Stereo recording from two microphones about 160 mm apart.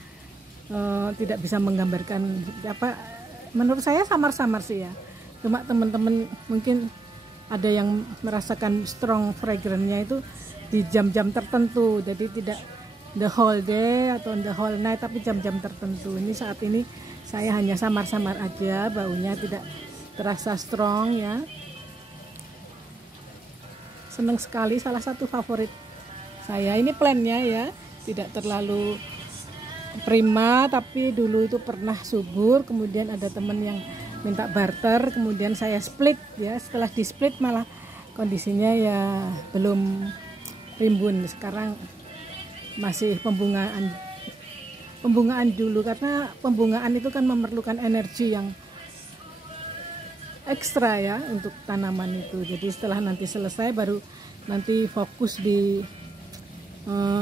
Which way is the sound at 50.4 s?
20° right (ahead or behind).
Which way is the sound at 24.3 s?
15° right (ahead or behind).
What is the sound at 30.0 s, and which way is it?
A woman's voice, 15° right (ahead or behind).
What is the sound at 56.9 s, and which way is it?
Speech, 25° right (ahead or behind).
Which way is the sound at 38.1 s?
15° right (ahead or behind).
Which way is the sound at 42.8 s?
20° right (ahead or behind).